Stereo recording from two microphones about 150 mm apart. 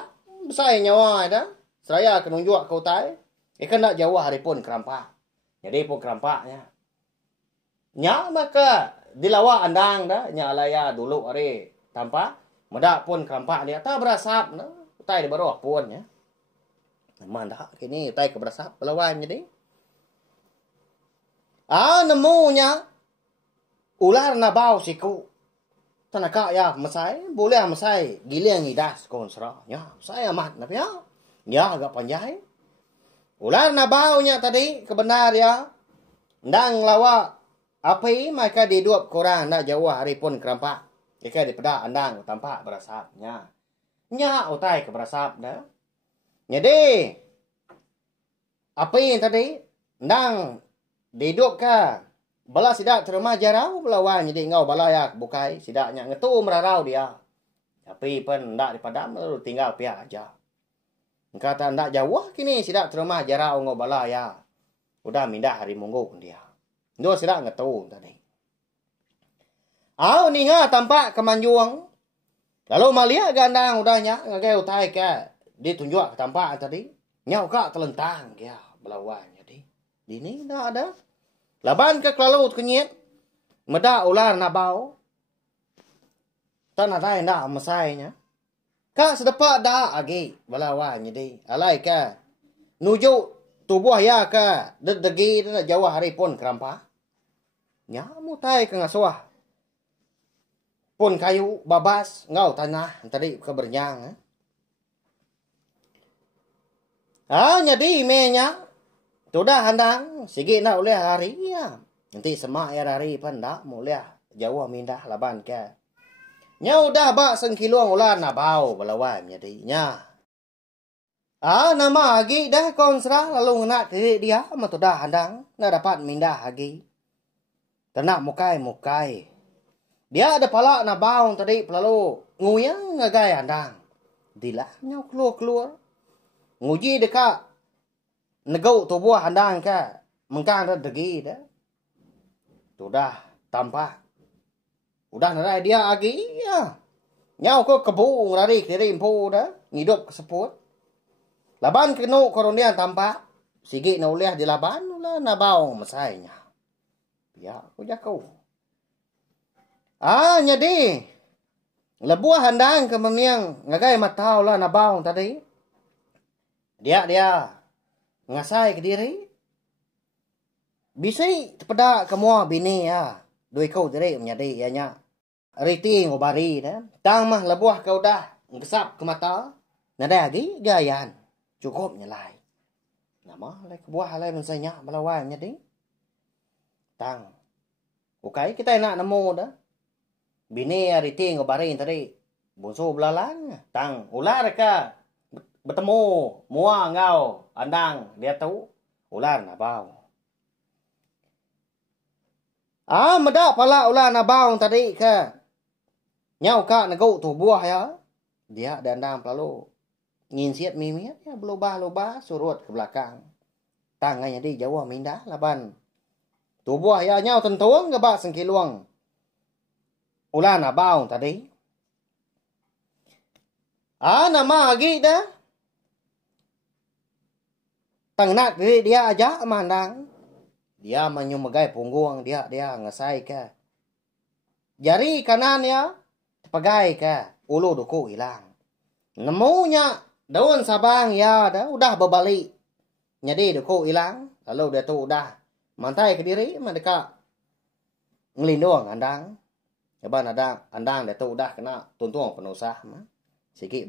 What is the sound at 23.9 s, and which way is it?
Speech, 20° left (ahead or behind).